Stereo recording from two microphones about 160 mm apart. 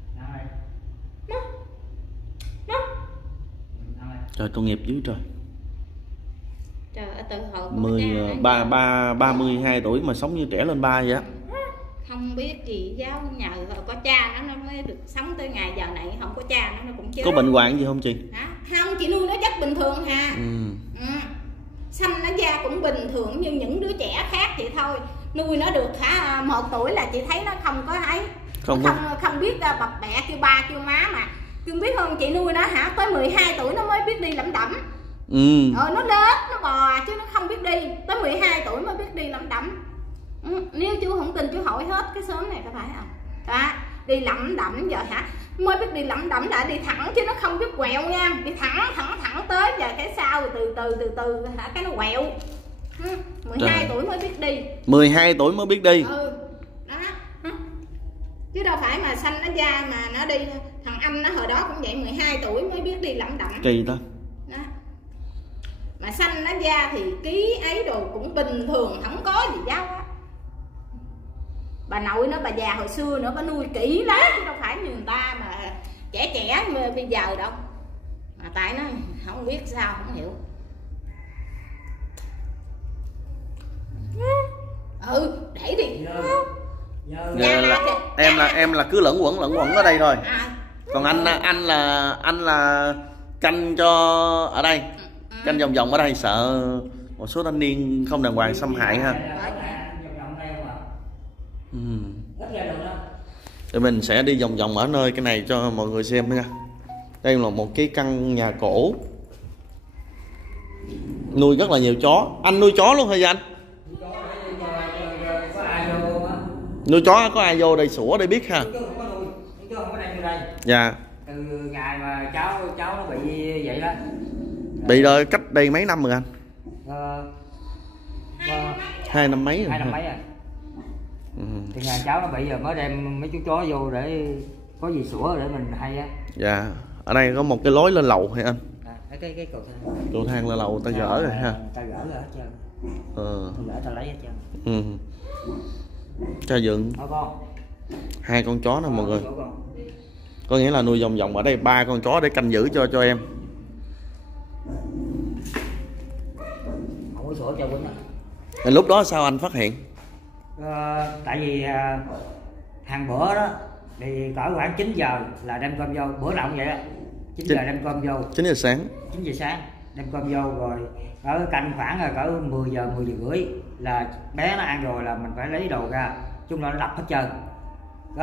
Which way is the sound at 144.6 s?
35° right (ahead or behind).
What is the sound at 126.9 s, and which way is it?
Mantra, 15° right (ahead or behind).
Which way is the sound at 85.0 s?
75° right (ahead or behind).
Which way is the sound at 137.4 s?
35° right (ahead or behind).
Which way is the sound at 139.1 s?
90° right.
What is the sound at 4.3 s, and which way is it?
Speech, 35° right (ahead or behind).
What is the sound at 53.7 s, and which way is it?
A woman's voice, 15° right (ahead or behind).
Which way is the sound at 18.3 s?
60° right (ahead or behind).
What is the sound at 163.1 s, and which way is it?
Speech, 10° right (ahead or behind).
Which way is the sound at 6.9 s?
80° right.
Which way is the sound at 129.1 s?
35° right (ahead or behind).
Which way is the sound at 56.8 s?
60° right (ahead or behind).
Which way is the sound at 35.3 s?
35° right (ahead or behind).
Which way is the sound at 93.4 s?
10° right (ahead or behind).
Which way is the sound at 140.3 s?
25° right (ahead or behind).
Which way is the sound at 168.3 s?
25° right (ahead or behind).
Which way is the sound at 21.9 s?
55° right (ahead or behind).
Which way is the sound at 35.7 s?
20° right (ahead or behind).